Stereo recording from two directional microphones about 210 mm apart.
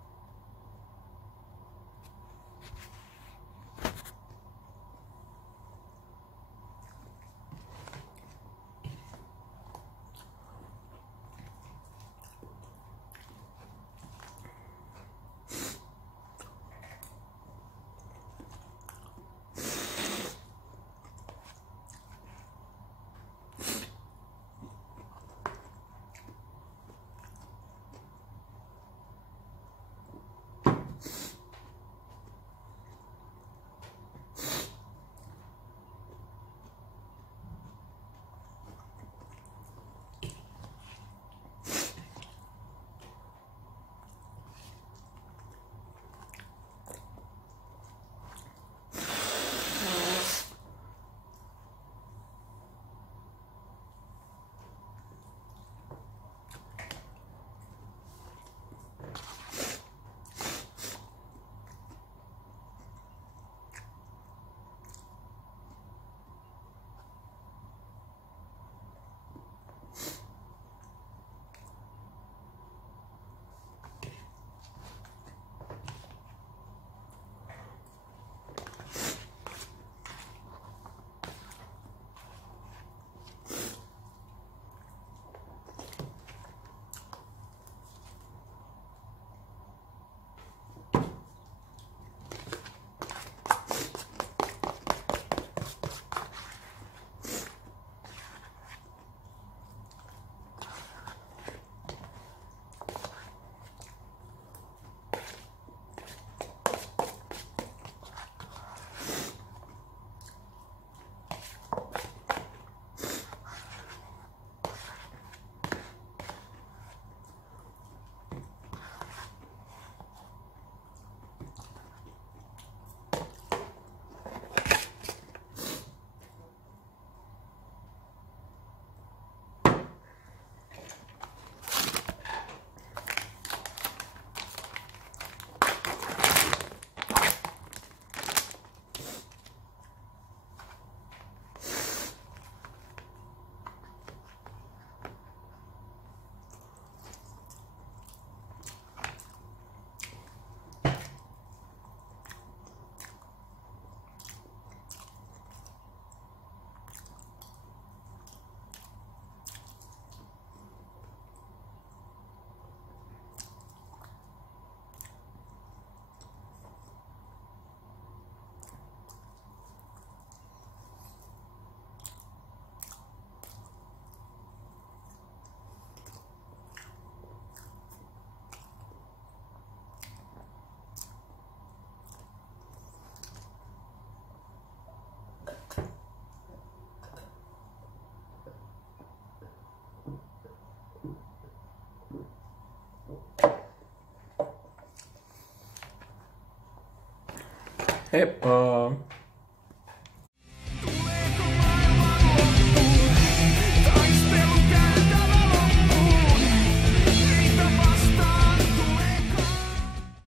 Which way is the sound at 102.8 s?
15° right (ahead or behind).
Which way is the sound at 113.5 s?
10° right (ahead or behind).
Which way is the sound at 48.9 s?
5° right (ahead or behind).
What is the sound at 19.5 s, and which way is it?
Snort, centre (ahead or behind).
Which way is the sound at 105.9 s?
10° right (ahead or behind).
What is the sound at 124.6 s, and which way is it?
Shuffling cards, 45° right (ahead or behind).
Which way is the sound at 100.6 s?
20° right (ahead or behind).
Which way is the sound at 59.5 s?
Centre (ahead or behind).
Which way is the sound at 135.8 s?
10° right (ahead or behind).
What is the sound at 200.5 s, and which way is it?
Music, centre (ahead or behind).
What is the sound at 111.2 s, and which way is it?
Walk, 10° right (ahead or behind).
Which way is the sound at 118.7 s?
15° right (ahead or behind).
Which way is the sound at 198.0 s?
5° left (ahead or behind).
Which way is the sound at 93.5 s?
15° right (ahead or behind).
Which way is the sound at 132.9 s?
10° right (ahead or behind).